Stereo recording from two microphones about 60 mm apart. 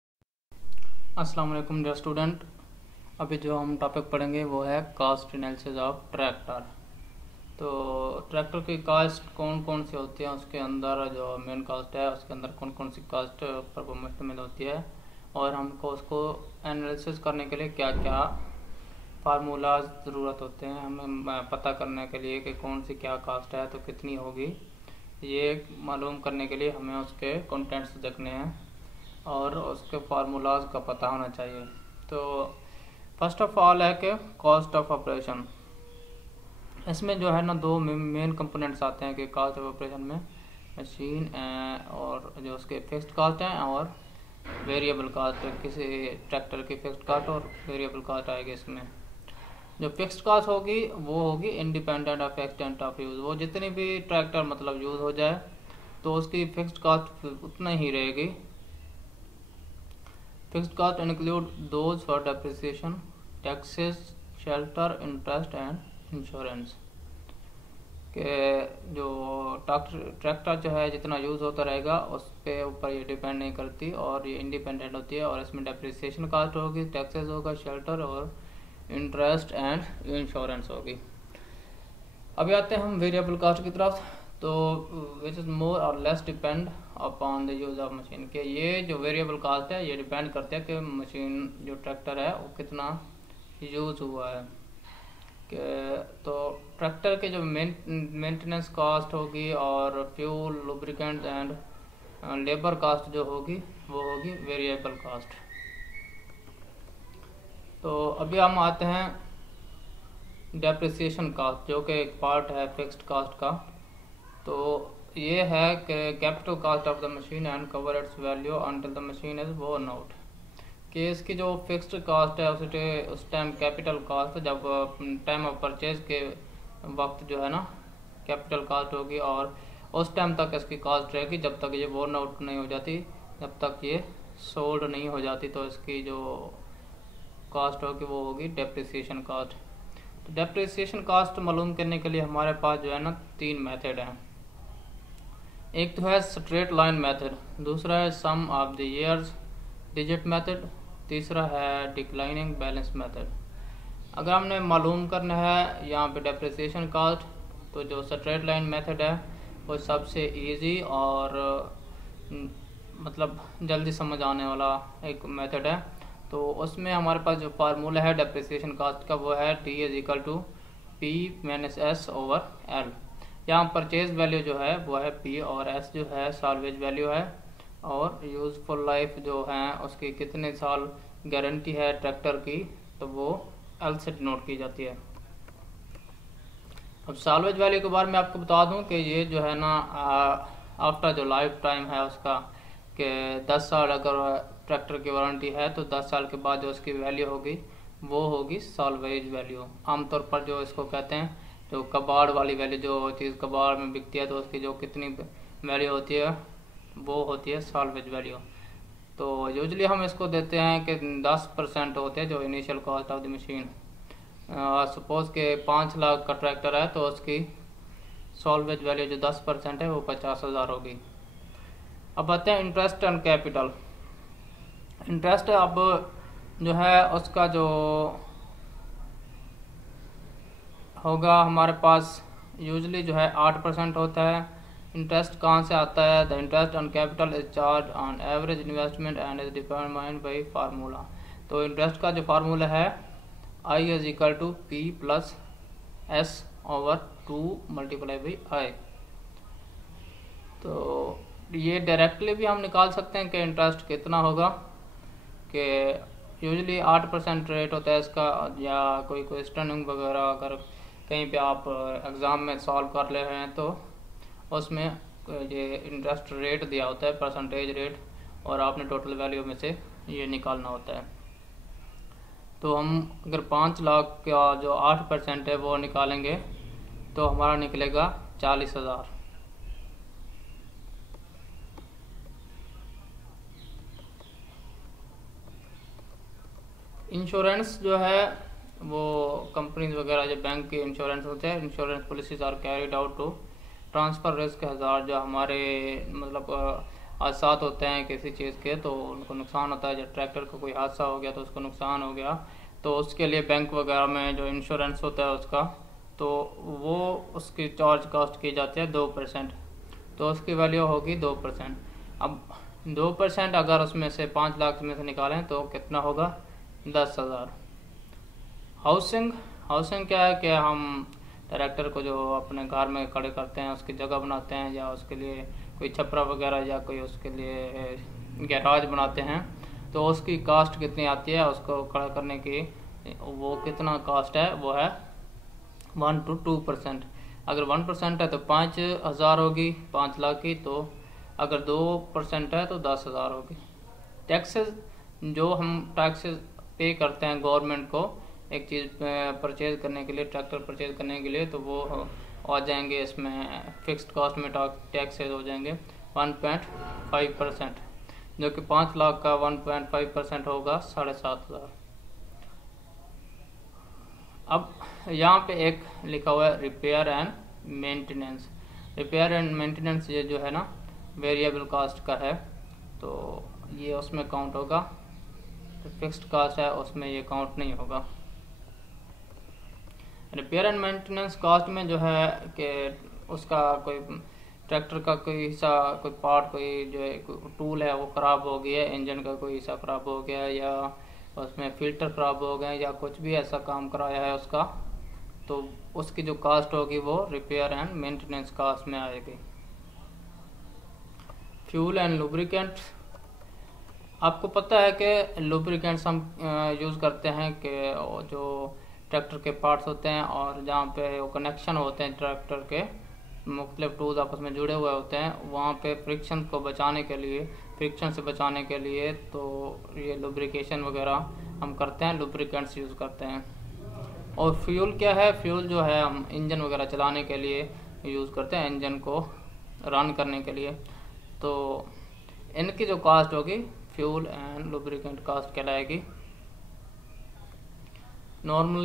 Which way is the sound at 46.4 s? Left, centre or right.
Centre.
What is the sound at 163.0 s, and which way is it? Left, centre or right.
A man's voice, centre.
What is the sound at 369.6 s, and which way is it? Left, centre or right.
A man's voice, centre.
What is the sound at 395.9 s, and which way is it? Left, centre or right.
Speech, centre.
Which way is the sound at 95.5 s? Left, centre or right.
Centre.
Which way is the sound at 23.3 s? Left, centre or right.
Centre.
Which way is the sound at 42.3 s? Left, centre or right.
Centre.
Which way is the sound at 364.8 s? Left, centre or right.
Centre.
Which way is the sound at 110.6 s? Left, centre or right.
Centre.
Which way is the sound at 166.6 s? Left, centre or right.
Centre.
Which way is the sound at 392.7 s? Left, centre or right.
Centre.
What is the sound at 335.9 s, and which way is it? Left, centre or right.
Speech, centre.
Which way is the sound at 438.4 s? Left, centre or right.
Centre.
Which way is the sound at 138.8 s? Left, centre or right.
Centre.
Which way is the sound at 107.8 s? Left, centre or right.
Centre.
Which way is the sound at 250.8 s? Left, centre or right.
Centre.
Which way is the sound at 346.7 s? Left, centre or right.
Centre.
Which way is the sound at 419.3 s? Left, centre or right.
Right.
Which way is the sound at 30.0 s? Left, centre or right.
Centre.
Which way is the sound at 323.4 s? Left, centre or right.
Centre.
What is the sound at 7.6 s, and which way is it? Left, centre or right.
Speech, centre.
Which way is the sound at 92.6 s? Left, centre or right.
Centre.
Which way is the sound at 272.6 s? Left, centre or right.
Centre.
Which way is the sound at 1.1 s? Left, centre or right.
Centre.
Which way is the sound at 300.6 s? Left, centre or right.
Centre.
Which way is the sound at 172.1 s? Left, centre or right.
Centre.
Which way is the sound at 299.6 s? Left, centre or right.
Centre.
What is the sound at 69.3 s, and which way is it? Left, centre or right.
A man's voice, centre.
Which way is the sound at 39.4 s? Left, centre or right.
Centre.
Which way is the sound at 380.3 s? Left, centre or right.
Centre.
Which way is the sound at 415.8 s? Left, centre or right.
Centre.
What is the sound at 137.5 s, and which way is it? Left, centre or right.
A man's voice, centre.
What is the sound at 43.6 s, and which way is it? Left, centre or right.
A man's voice, centre.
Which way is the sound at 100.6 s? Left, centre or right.
Centre.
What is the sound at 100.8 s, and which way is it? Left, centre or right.
A man's voice, centre.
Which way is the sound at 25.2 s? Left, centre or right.
Centre.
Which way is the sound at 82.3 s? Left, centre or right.
Centre.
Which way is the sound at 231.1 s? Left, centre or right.
Centre.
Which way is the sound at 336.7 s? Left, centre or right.
Centre.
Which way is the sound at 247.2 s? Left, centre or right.
Right.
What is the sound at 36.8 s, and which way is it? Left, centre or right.
A man's voice, centre.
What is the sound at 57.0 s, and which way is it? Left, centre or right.
A man's voice, centre.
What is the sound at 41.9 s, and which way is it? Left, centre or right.
A man's voice, centre.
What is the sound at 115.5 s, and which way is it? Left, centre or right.
A man's voice, centre.